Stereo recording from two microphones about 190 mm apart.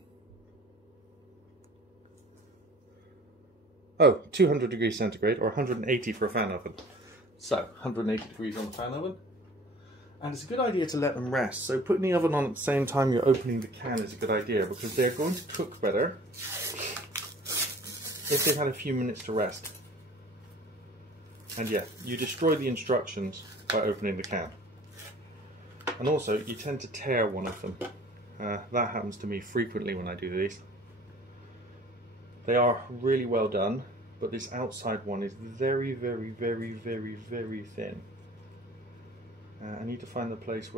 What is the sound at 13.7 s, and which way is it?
Speech, 60° right (ahead or behind).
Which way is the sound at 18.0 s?
15° right (ahead or behind).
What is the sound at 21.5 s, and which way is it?
Speech, 50° right (ahead or behind).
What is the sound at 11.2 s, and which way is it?
Speech, 5° right (ahead or behind).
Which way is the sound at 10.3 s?
30° left (ahead or behind).